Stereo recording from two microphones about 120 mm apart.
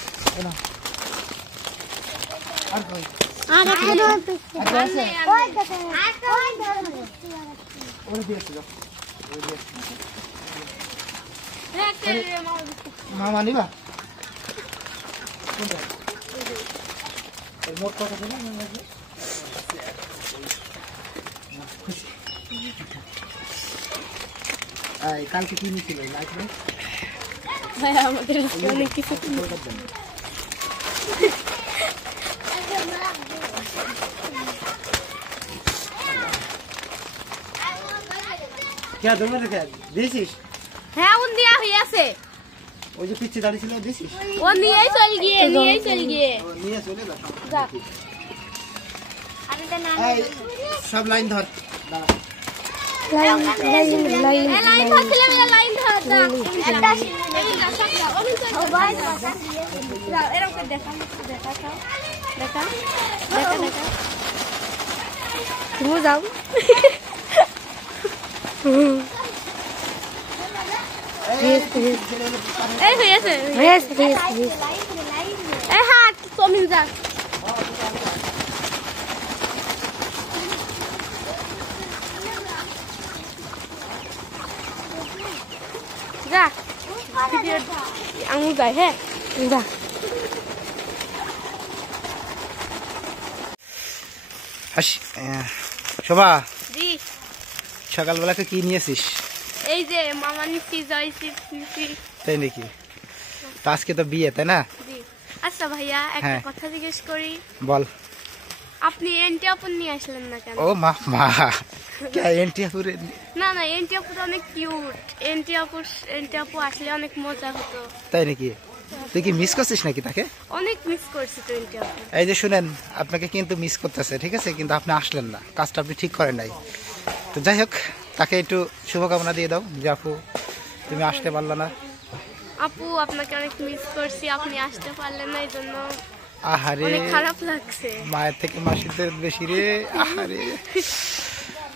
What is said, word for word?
আর একটা ধর আছে ওই দেখো ওই ধর ওরে দিয়ে দাও ওরে দিয়ে রে মামা নিবা কোনটা এই মোট কত দিন না আই কালকে কি নিছিল লাগবে ভাই আমাদের অনেক কিছু কিনে দেন क्या दोनों ने क्या दिसिस है उन दिया हुई ऐसे वो जो पीछे दाढ़ी चला दिसिस वो नहीं चल गए नहीं चल गए नहीं चले जा अरे तो नाम सब लाइन धर लाइन लाइन लाइन लाइन धर चले मेरा लाइन धर जा ऐसा नहीं ना सब जा और तो भाई जा एरो के देखा देखा था देखा देखा देखा तुम जाओ Yes, yes. Eh, yes, yes, yes, yes. Eh, ha, tuh minta. Dah. Video, angin gay, he? Dah. Hash, coba. Di. সকালবেলা কি নিয়ে আসিস এই যে মামা নিছি জয়সি নিছি তাই নাকি তো আজকে তো বিয়ে তাই না জি আচ্ছা ভাইয়া একটা কথা জিজ্ঞেস করি বল আপনি এন্টি আপন নিয়ে আসলেন না কেন ও মা মা কি এন্টি আপুর না না এন্টি আপু তো অনেক কিউট এন্টি আপু এন্টি আপু আসলে অনেক মজা হতো তাই নাকি তুই কি মিস করছিস নাকি তাকে অনেক মিস করছি তো এন্টি আপু এই যে শুনেন আপনাকে কিন্তু মিস করতেছে ঠিক আছে কিন্তু আপনি আসলেন না কাজটা আপনি ঠিক করেন নাই তো যাই হোক তাকে একটু শুভকামনা দিয়ে দাও যে আপু তুমি আসতে পারলে না আপু আপনাকে অনেক মিস করছি আপনি আসতে পারলেন না এইজন্য আহারে অনেক খারাপ লাগছে মায়ের থেকে মাসিদের বেশি রে আহারে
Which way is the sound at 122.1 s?
5° right (ahead or behind).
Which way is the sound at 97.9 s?
20° right (ahead or behind).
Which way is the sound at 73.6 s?
10° left (ahead or behind).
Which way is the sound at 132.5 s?
10° left (ahead or behind).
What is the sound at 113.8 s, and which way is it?
Speech, 20° left (ahead or behind).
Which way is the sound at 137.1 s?
10° left (ahead or behind).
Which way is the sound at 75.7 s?
20° right (ahead or behind).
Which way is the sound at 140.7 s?
Centre (ahead or behind).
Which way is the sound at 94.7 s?
5° right (ahead or behind).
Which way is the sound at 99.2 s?
5° left (ahead or behind).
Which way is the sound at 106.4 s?
25° left (ahead or behind).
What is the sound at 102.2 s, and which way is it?
Speech, 10° right (ahead or behind).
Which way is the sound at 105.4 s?
15° left (ahead or behind).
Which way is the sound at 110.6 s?
5° right (ahead or behind).